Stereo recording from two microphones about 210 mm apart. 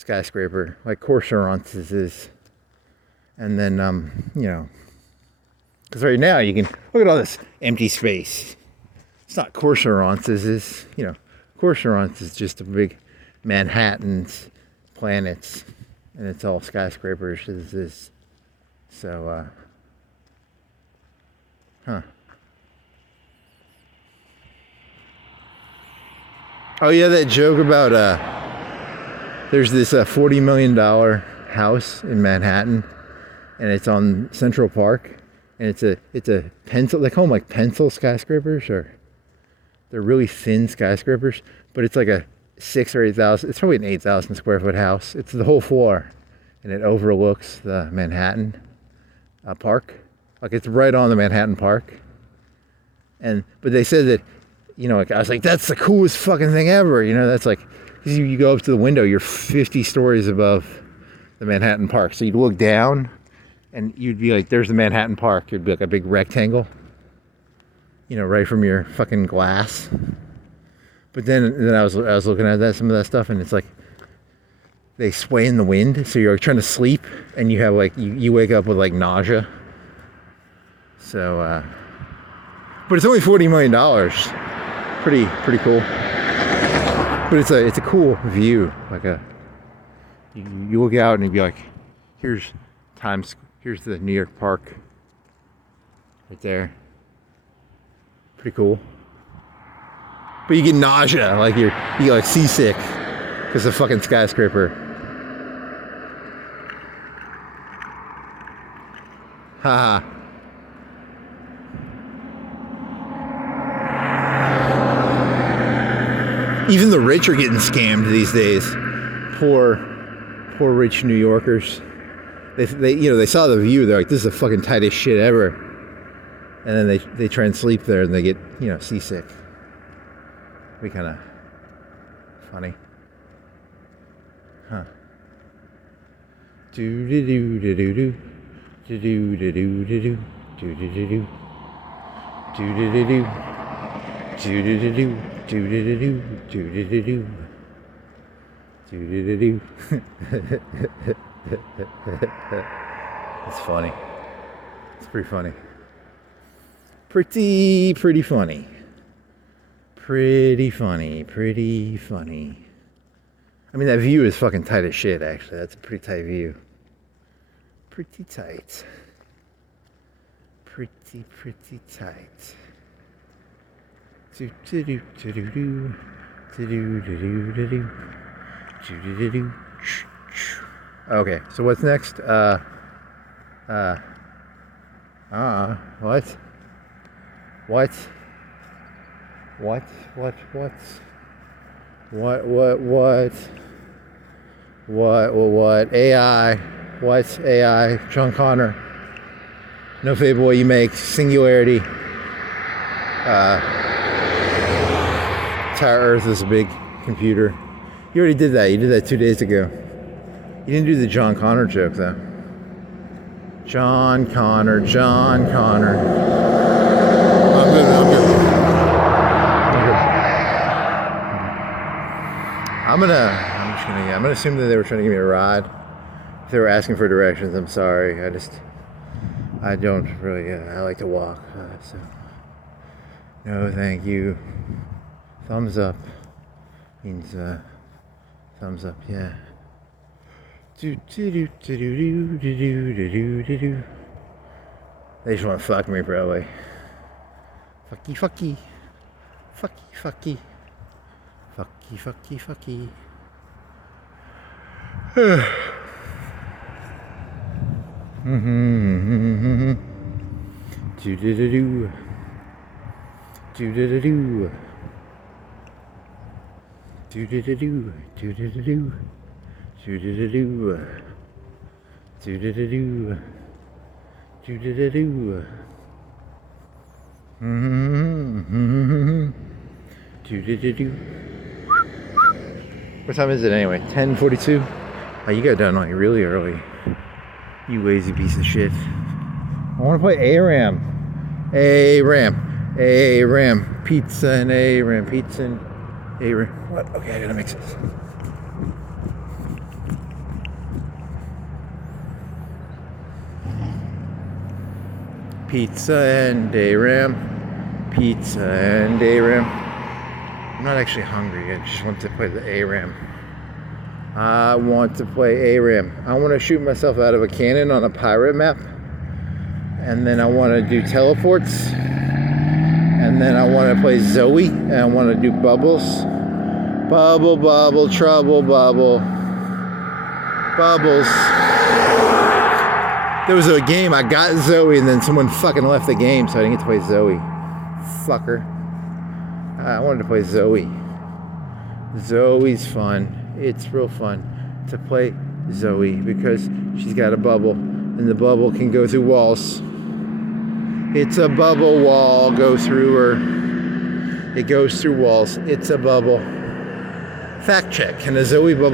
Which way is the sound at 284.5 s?
Centre (ahead or behind).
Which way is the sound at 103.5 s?
60° right (ahead or behind).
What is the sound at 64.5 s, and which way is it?
Speech, 10° left (ahead or behind).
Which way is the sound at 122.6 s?
55° right (ahead or behind).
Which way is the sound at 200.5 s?
90° right.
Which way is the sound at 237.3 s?
75° right (ahead or behind).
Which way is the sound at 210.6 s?
55° right (ahead or behind).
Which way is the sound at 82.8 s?
65° right (ahead or behind).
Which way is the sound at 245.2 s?
65° right (ahead or behind).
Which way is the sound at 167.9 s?
65° right (ahead or behind).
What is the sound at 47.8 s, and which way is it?
Speech, 55° right (ahead or behind).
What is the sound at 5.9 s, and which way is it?
Speech, 55° right (ahead or behind).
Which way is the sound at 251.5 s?
65° right (ahead or behind).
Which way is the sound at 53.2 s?
50° right (ahead or behind).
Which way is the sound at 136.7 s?
55° right (ahead or behind).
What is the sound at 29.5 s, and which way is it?
Speech, 55° right (ahead or behind).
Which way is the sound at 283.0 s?
5° right (ahead or behind).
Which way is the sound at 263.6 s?
65° right (ahead or behind).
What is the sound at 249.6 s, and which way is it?
Speech, 75° right (ahead or behind).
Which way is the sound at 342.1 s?
70° right (ahead or behind).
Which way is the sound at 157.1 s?
65° right (ahead or behind).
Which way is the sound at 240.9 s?
70° right (ahead or behind).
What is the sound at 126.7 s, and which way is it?
Speech, 55° right (ahead or behind).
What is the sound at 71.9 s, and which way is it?
Speech, 90° right.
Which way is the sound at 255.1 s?
75° right (ahead or behind).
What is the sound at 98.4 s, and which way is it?
Speech, 70° right (ahead or behind).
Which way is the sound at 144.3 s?
65° right (ahead or behind).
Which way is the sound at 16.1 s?
65° right (ahead or behind).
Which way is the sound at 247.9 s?
60° right (ahead or behind).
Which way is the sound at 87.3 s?
65° right (ahead or behind).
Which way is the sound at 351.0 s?
60° right (ahead or behind).